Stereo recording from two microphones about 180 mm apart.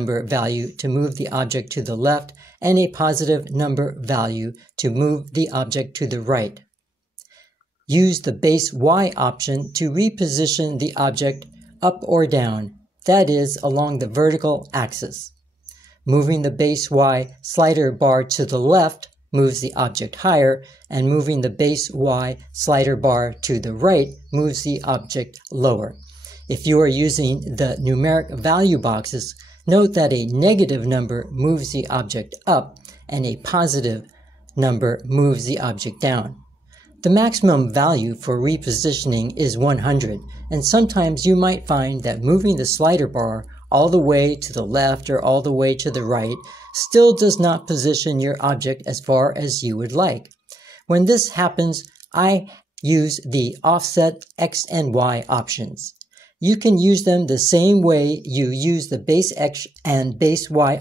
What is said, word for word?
number value to move the object to the left, and a positive number value to move the object to the right. Use the base Y option to reposition the object up or down, that is, along the vertical axis. Moving the base Y slider bar to the left moves the object higher, and moving the base Y slider bar to the right moves the object lower. If you are using the numeric value boxes, note that a negative number moves the object up and a positive number moves the object down. The maximum value for repositioning is one hundred, and sometimes you might find that moving the slider bar all the way to the left or all the way to the right still does not position your object as far as you would like. When this happens, I use the offset X and Y options. You can use them the same way you use the base X and base Y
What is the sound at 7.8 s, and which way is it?
Speech, 20° right (ahead or behind).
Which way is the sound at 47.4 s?
20° right (ahead or behind).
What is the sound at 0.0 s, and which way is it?
Speech, 15° right (ahead or behind).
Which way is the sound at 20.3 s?
20° right (ahead or behind).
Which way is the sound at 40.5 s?
20° right (ahead or behind).